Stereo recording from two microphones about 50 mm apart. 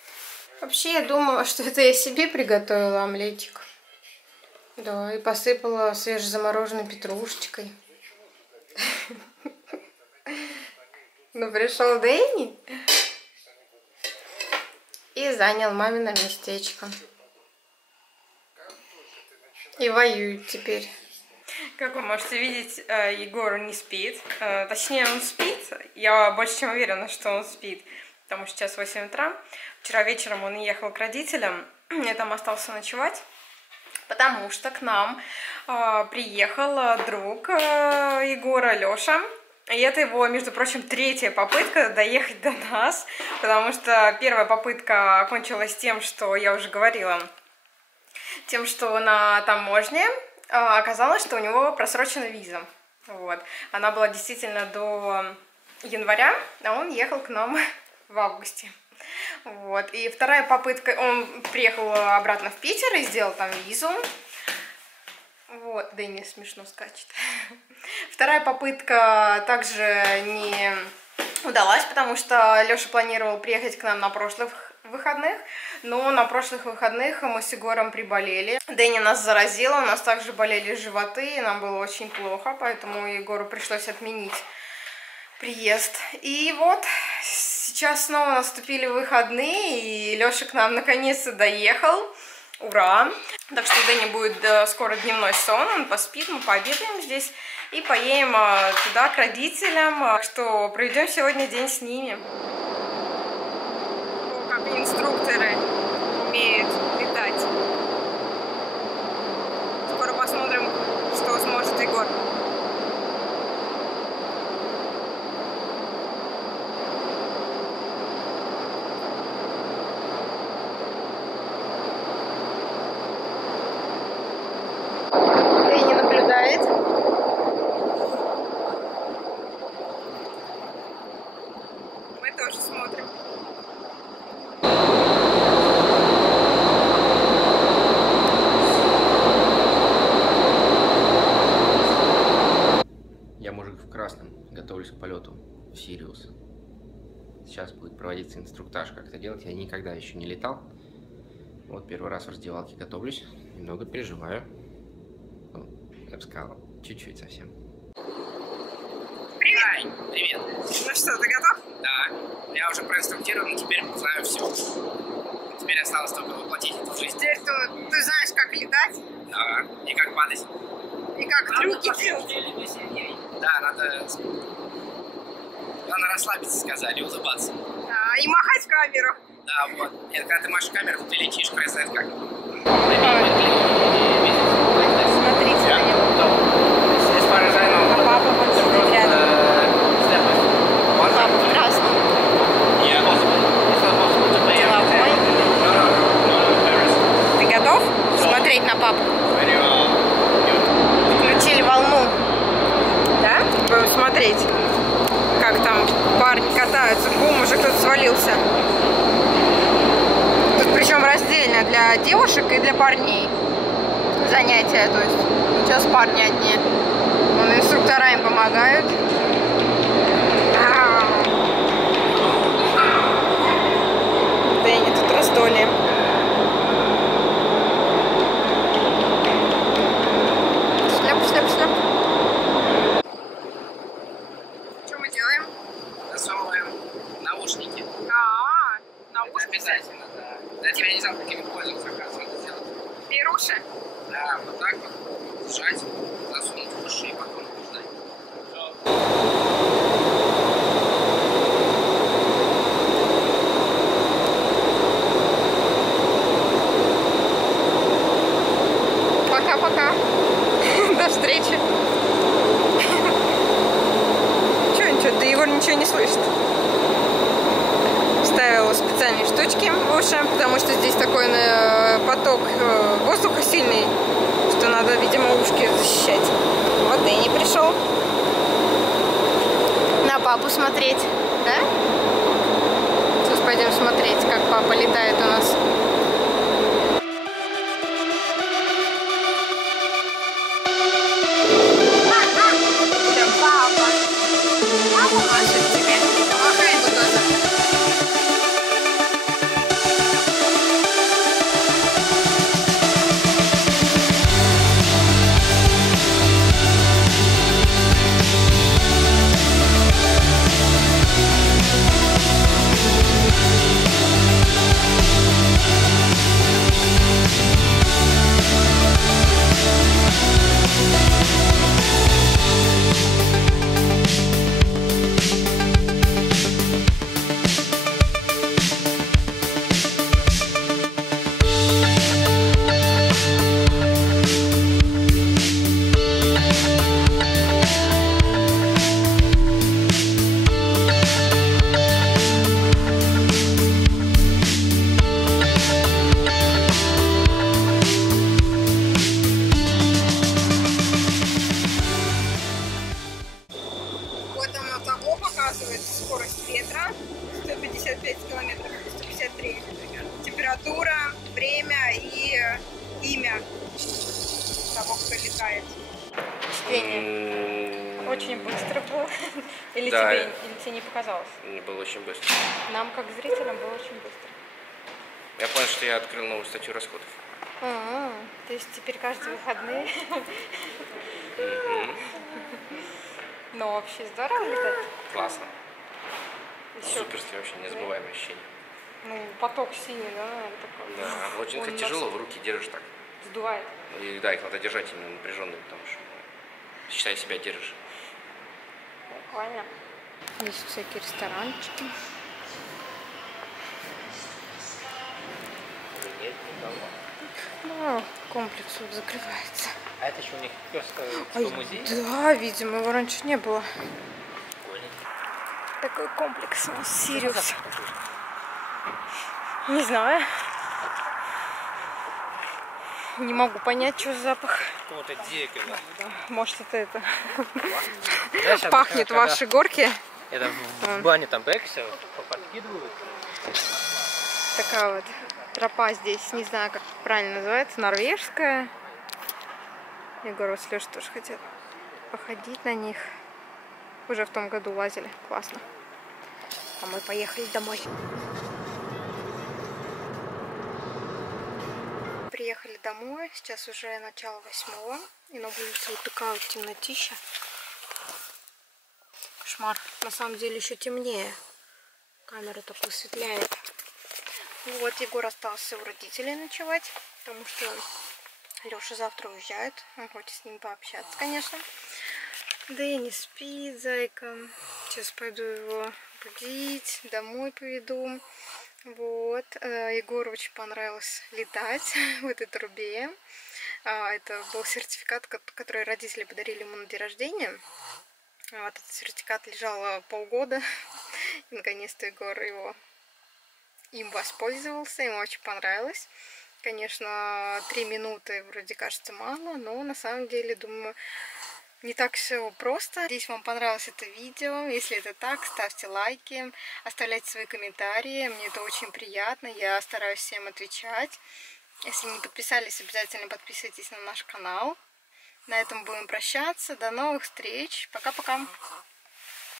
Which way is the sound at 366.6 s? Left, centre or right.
Centre.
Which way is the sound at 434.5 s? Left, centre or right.
Centre.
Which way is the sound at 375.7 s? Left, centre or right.
Centre.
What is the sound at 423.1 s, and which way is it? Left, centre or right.
Speech, centre.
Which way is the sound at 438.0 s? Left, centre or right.
Centre.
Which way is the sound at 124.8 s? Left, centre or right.
Centre.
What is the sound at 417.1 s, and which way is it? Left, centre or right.
Speech, left.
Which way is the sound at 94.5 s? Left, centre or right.
Centre.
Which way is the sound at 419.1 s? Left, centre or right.
Centre.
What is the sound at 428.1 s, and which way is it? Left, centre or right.
Speech, right.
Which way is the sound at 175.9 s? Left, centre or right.
Centre.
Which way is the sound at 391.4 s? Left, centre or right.
Centre.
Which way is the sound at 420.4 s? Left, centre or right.
Centre.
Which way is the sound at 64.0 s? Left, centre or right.
Centre.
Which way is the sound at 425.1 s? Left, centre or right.
Centre.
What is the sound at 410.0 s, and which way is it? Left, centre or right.
Speech, left.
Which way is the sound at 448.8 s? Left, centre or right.
Centre.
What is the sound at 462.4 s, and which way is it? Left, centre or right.
Speech, centre.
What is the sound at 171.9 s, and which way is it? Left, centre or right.
Speech, right.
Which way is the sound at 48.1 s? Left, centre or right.
Centre.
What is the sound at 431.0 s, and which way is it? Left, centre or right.
Speech, right.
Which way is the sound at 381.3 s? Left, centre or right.
Centre.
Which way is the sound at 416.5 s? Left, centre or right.
Centre.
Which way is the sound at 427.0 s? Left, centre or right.
Right.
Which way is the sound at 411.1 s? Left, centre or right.
Centre.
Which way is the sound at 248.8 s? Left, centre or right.
Centre.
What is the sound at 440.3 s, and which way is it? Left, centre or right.
Speech, centre.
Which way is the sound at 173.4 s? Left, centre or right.
Centre.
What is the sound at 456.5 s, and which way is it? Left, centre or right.
Speech, centre.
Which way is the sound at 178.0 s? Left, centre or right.
Centre.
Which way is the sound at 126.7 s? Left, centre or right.
Centre.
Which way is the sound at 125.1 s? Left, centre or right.
Centre.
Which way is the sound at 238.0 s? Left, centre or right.
Centre.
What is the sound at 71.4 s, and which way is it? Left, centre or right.
Speech, centre.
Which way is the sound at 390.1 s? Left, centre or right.
Centre.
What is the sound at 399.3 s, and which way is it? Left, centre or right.
Speech, centre.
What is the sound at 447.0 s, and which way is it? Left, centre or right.
Speech, centre.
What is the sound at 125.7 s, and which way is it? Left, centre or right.
Radio, centre.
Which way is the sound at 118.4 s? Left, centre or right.
Centre.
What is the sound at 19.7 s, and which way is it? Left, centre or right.
Speech, centre.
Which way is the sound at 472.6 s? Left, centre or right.
Centre.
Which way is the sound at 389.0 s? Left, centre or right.
Centre.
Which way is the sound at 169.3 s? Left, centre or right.
Centre.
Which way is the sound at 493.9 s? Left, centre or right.
Centre.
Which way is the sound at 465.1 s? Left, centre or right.
Centre.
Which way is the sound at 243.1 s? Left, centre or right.
Right.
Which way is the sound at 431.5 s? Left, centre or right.
Right.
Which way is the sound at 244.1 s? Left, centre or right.
Centre.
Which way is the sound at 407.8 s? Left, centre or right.
Centre.